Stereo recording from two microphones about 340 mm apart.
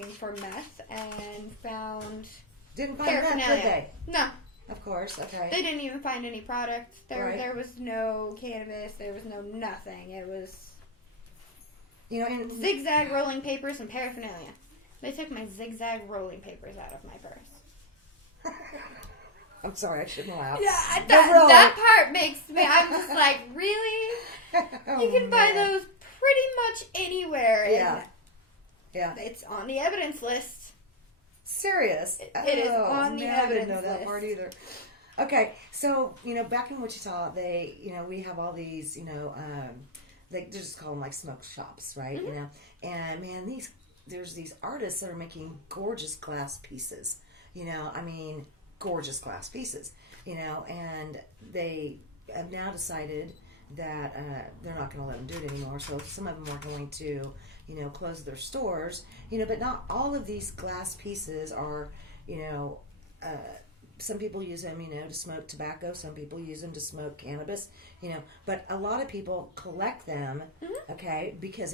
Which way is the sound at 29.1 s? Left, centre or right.
Left.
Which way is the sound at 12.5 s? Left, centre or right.
Left.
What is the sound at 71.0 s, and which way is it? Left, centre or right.
Speech, right.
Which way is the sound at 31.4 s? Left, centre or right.
Right.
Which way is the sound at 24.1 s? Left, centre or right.
Right.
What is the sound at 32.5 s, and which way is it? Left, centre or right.
A woman's voice, left.